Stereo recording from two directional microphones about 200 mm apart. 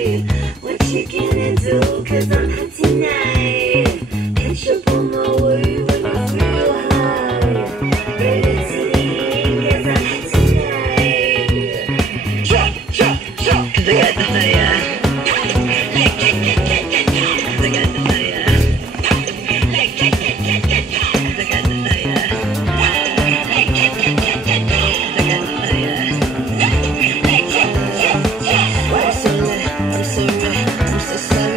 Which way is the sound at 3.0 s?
45° right (ahead or behind).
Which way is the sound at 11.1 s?
35° right (ahead or behind).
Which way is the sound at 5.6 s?
Centre (ahead or behind).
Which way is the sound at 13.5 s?
40° right (ahead or behind).